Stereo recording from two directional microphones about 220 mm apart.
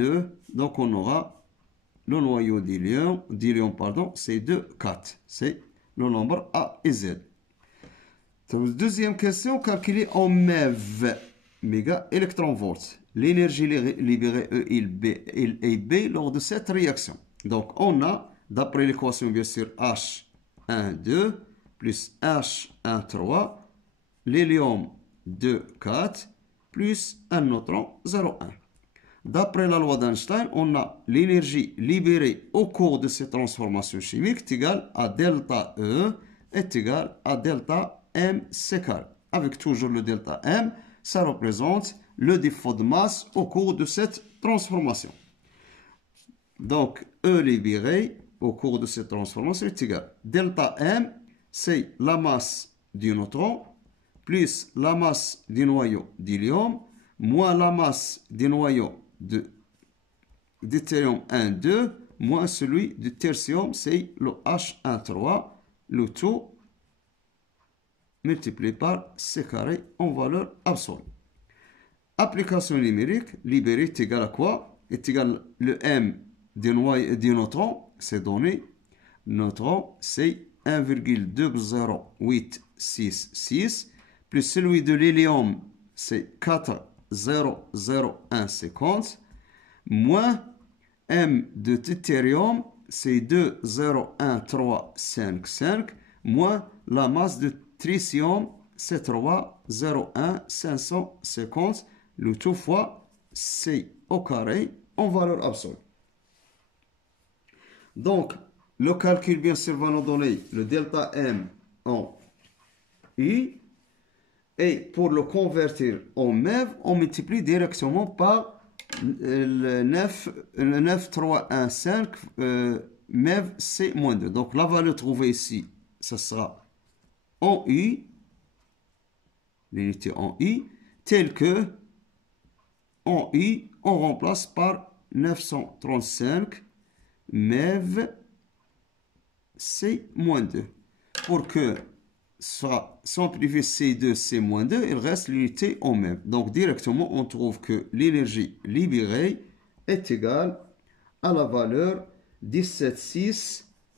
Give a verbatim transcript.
deux. Donc on aura le noyau d'hélium, d'hélium pardon, c'est deux, quatre. C'est le nombre A et Z. Deuxième question, calculer en M E V, méga électron-volts. L'énergie libérée E et B lors de cette réaction. Donc on a, d'après l'équation bien sûr, H un, deux plus H un, trois, l'hélium deux, quatre, plus un neutron zéro, un. D'après la loi d'Einstein, on a l'énergie libérée au cours de cette transformation chimique est égale à delta E est égal à delta M C carré. Avec toujours le delta M, ça représente le défaut de masse au cours de cette transformation. Donc, E libéré au cours de cette transformation est égal. Delta M, c'est la masse du neutron plus la masse du noyau d'hélium moins la masse du noyau de deutérium un, deux moins celui du tertium, c'est le H un, trois, le tout multiplié par C carré en valeur absolue. Application numérique, libéré est égal à quoi? Est égal le M du noyau du neutron, c'est donné. Neutron, c'est un virgule deux zéro huit six six plus celui de l'hélium, c'est quatre virgule zéro zéro un cinquante moins M de deutérium, c'est deux virgule zéro un trois cinq cinq moins la masse de tritium, c'est trois virgule zéro un cinq cent cinquante, le tout fois C au carré en valeur absolue. Donc, le calcul, bien sûr, va nous donner le delta M en U. Et pour le convertir en M E V, on multiplie directement par le neuf virgule trois cent quinze euh, M E V C moins deux. Donc, la valeur trouvée ici, ce sera en U, l'unité en U, telle que en U, on remplace par neuf cent trente-cinq M E V C moins deux. Pour que soit simplifié C deux, C moins deux, il reste l'unité en M E V. Donc directement, on trouve que l'énergie libérée est égale à la valeur dix-sept virgule six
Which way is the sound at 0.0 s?
45° left (ahead or behind).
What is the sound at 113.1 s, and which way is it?
Speech, 50° left (ahead or behind).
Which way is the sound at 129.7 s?
45° left (ahead or behind).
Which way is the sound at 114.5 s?
50° left (ahead or behind).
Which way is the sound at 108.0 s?
45° left (ahead or behind).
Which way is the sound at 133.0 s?
45° left (ahead or behind).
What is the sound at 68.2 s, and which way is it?
Speech, 45° left (ahead or behind).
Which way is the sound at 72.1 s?
45° left (ahead or behind).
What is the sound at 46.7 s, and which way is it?
Speech, 45° left (ahead or behind).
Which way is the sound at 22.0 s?
45° left (ahead or behind).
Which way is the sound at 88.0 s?
45° left (ahead or behind).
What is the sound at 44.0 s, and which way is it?
Speech, 40° left (ahead or behind).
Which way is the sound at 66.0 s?
45° left (ahead or behind).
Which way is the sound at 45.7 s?
40° left (ahead or behind).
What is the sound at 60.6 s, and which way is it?
Speech, 45° left (ahead or behind).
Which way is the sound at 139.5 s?
45° left (ahead or behind).